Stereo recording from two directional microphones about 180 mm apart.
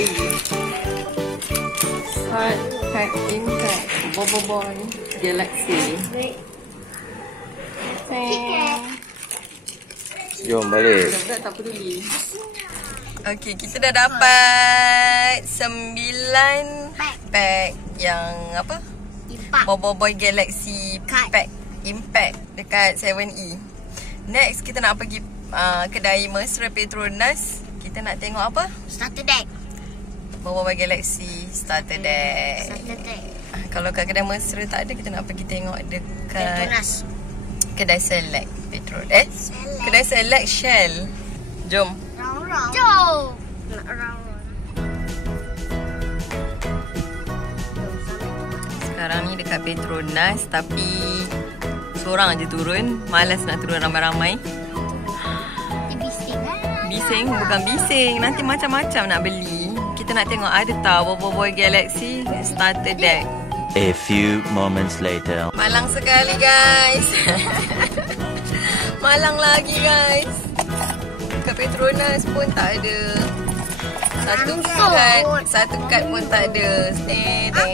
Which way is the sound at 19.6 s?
10° right (ahead or behind).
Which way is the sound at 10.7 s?
15° right (ahead or behind).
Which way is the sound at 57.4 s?
15° right (ahead or behind).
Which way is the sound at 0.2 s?
Centre (ahead or behind).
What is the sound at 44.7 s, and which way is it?
Music, centre (ahead or behind).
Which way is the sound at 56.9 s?
5° right (ahead or behind).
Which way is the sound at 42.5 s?
5° left (ahead or behind).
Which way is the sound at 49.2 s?
15° right (ahead or behind).